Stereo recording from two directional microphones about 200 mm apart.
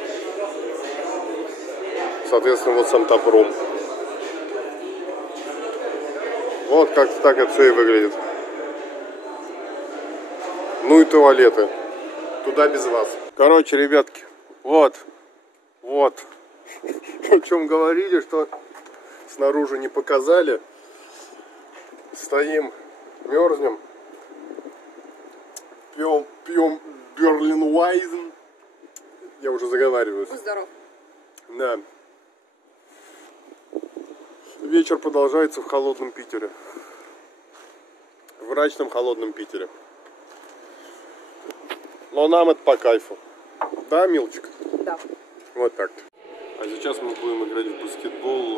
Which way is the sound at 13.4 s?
35° left (ahead or behind).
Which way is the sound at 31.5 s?
25° left (ahead or behind).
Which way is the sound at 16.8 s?
45° left (ahead or behind).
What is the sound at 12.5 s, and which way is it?
A man's voice, 5° left (ahead or behind).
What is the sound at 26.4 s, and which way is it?
A man's voice, 20° left (ahead or behind).